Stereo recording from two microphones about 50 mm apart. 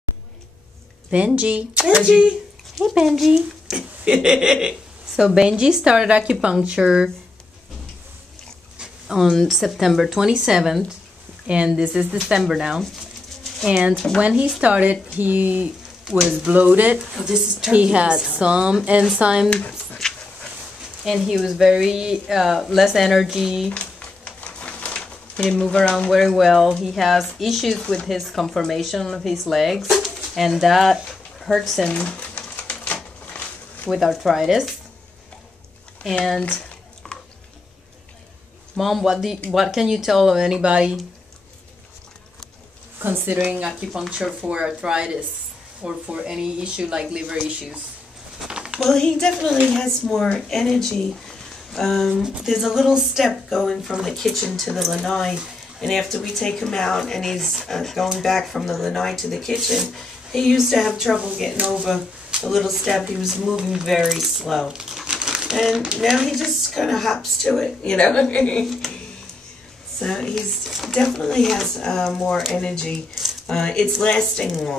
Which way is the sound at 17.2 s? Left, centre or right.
Centre.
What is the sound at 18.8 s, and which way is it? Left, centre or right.
Speech, right.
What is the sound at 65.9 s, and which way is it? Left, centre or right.
A woman's voice, centre.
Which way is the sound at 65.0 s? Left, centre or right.
Centre.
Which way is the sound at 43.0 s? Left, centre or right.
Right.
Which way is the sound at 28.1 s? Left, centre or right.
Centre.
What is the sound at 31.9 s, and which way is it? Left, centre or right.
Typewriter, left.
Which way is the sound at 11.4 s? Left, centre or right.
Right.